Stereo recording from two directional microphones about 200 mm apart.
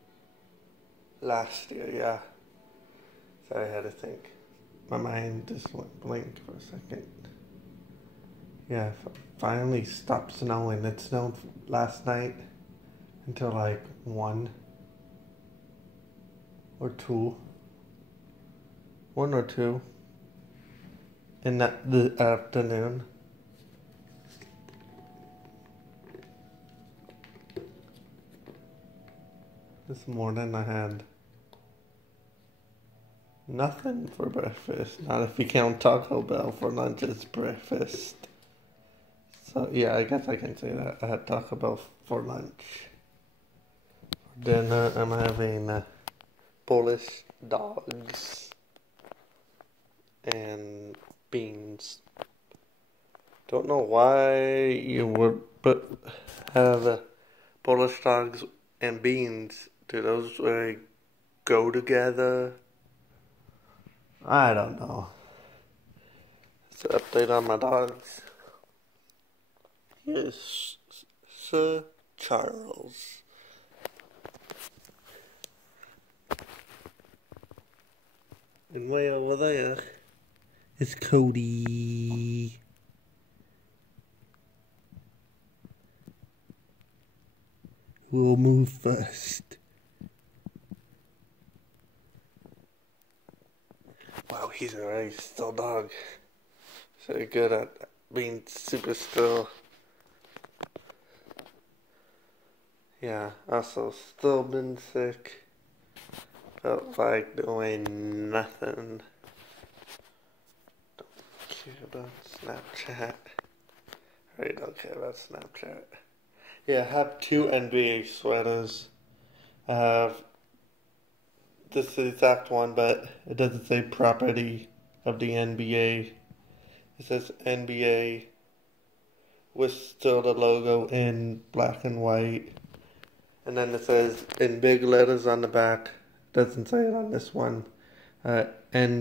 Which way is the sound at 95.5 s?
10° right (ahead or behind).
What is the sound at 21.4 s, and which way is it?
A man's voice, 30° right (ahead or behind).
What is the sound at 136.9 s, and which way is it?
Speech, 40° right (ahead or behind).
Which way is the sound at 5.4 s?
30° right (ahead or behind).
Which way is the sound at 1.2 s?
30° right (ahead or behind).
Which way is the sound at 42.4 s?
30° right (ahead or behind).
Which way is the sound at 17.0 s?
15° right (ahead or behind).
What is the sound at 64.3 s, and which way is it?
Speech, 20° right (ahead or behind).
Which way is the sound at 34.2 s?
30° right (ahead or behind).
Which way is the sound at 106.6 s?
10° right (ahead or behind).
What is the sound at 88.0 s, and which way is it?
Speech, 45° right (ahead or behind).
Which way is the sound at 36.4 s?
15° right (ahead or behind).